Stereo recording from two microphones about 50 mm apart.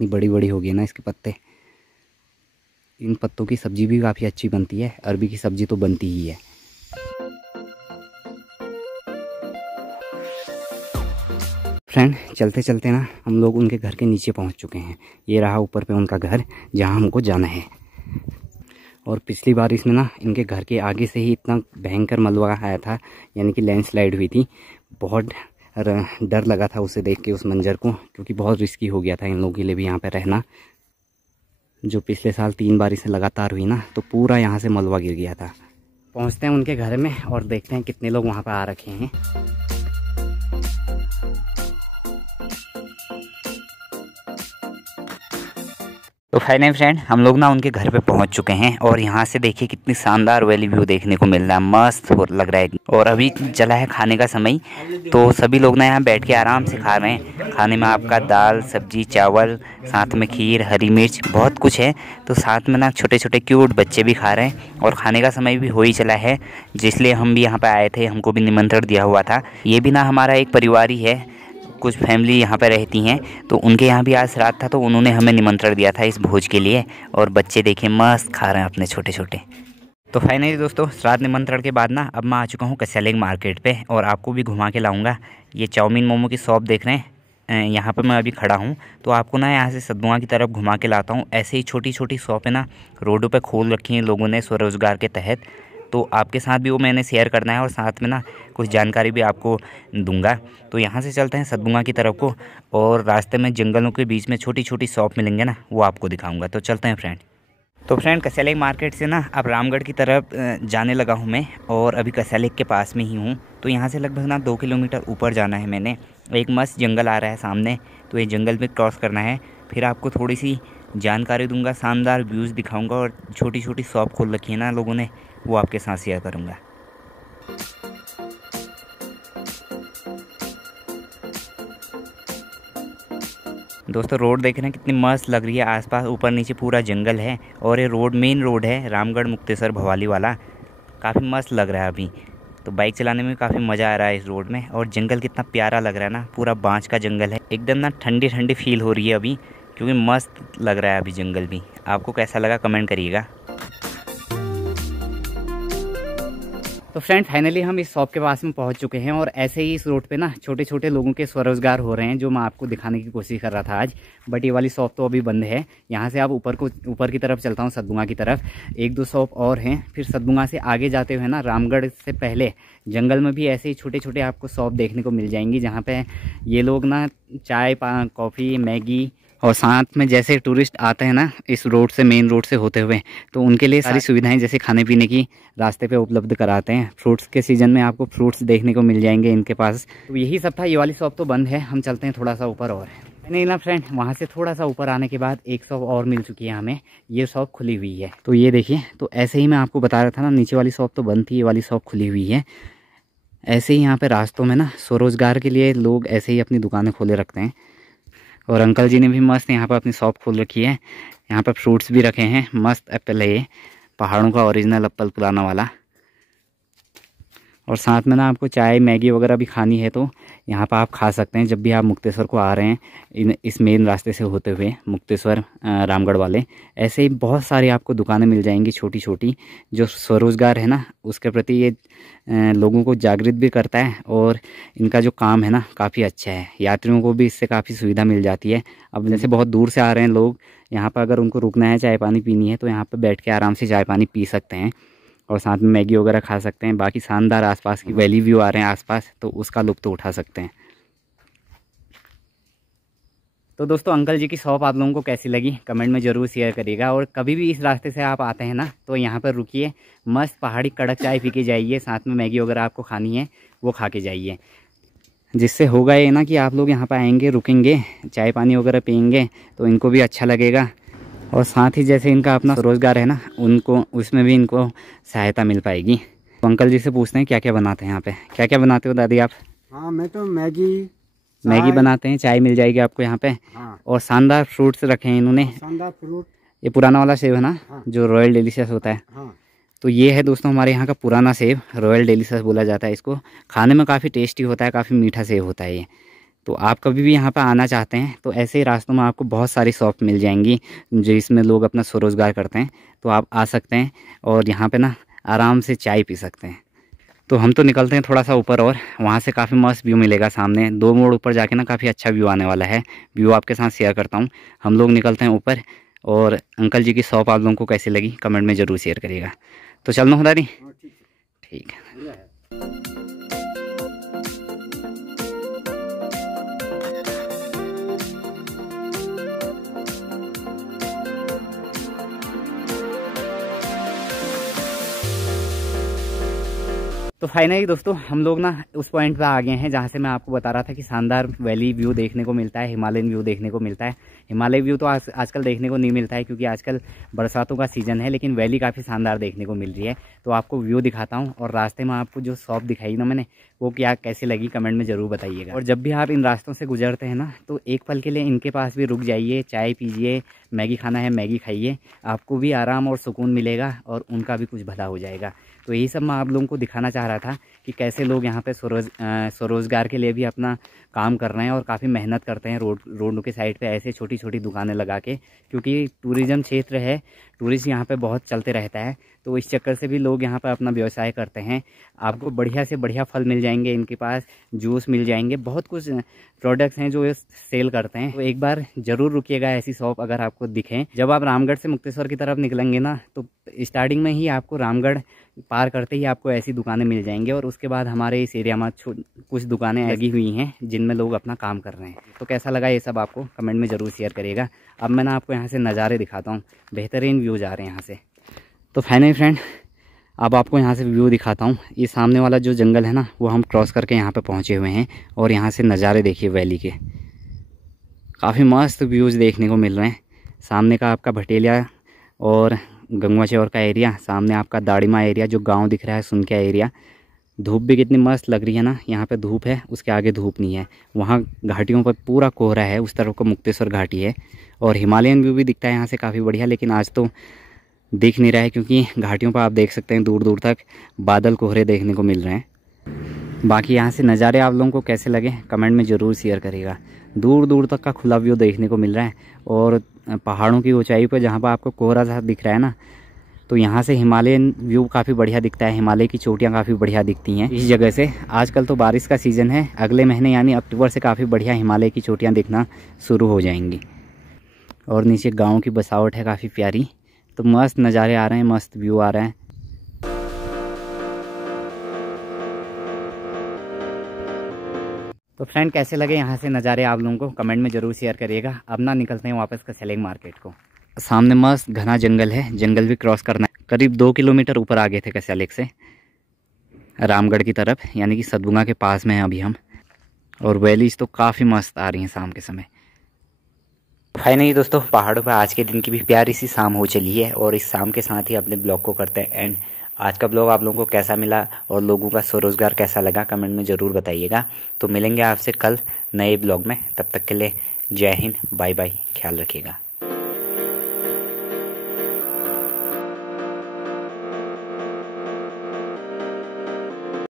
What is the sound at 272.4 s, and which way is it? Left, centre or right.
Speech, centre.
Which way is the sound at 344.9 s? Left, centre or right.
Left.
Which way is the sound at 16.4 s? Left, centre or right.
Right.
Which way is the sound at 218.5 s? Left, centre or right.
Right.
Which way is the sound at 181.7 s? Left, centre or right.
Centre.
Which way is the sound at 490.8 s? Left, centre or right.
Centre.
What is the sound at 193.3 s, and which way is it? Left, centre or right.
Speech, right.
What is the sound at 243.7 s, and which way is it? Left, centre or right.
Speech, centre.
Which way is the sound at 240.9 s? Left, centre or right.
Right.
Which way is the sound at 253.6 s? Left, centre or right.
Left.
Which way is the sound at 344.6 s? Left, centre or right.
Left.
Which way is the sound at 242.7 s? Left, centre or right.
Right.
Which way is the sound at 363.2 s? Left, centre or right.
Left.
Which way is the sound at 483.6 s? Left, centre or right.
Centre.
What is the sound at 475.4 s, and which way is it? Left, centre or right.
Speech, right.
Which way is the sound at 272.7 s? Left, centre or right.
Right.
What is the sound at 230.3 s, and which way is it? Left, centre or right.
Speech, right.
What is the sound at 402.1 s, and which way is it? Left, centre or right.
Speech, left.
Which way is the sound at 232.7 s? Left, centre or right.
Right.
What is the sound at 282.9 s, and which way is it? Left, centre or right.
Speech, centre.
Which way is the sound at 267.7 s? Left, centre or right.
Centre.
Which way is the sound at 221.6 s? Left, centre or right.
Right.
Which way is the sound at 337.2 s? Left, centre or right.
Left.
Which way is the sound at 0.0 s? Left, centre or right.
Centre.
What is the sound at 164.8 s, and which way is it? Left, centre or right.
Speech, right.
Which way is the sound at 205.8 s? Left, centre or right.
Right.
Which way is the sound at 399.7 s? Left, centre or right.
Left.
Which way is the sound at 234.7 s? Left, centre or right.
Centre.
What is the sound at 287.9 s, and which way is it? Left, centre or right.
Speech, centre.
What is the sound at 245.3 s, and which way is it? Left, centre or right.
Speech, centre.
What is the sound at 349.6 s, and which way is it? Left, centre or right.
Speech, left.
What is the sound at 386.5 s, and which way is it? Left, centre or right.
Speech, left.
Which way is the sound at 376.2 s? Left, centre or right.
Left.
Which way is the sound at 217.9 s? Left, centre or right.
Centre.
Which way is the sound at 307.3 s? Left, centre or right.
Centre.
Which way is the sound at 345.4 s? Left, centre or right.
Left.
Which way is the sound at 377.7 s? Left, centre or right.
Left.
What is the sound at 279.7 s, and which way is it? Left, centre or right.
Speech, right.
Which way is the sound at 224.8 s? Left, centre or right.
Centre.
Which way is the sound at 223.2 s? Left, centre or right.
Right.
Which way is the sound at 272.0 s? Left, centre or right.
Right.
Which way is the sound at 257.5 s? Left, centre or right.
Left.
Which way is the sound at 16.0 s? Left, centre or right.
Right.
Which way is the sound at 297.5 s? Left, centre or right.
Centre.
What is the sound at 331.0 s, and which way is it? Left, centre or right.
Music, centre.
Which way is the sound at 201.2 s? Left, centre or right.
Right.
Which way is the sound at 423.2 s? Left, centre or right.
Right.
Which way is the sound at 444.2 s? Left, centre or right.
Right.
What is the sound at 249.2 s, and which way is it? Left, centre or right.
Speech, right.